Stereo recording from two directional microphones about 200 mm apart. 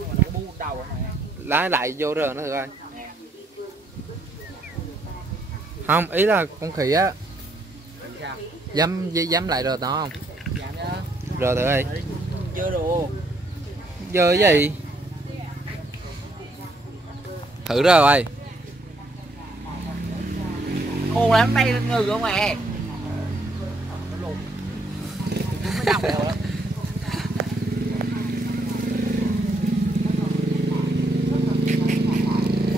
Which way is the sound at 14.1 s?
15° right (ahead or behind).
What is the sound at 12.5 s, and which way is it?
Speech, 45° right (ahead or behind).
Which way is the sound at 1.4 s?
10° right (ahead or behind).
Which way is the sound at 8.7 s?
20° right (ahead or behind).